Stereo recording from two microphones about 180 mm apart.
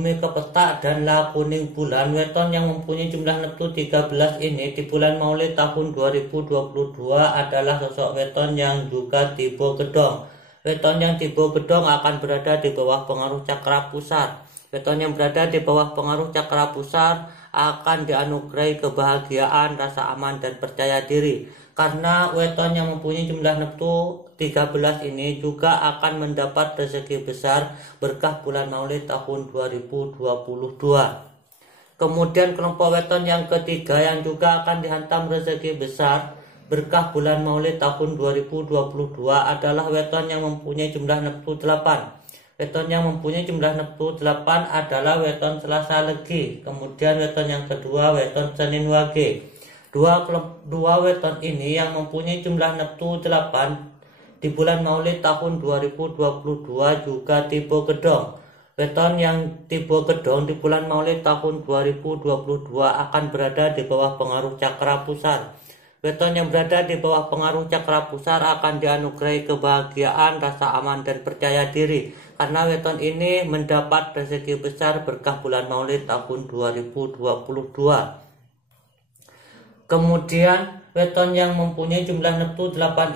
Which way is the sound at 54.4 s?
50° right (ahead or behind).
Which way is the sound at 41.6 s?
50° right (ahead or behind).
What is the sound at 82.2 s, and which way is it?
Speech, 50° right (ahead or behind).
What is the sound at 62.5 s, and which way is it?
Speech, 55° right (ahead or behind).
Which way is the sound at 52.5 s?
45° right (ahead or behind).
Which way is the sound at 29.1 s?
55° right (ahead or behind).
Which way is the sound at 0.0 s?
50° right (ahead or behind).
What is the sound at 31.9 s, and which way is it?
Speech, 55° right (ahead or behind).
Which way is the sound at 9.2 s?
45° right (ahead or behind).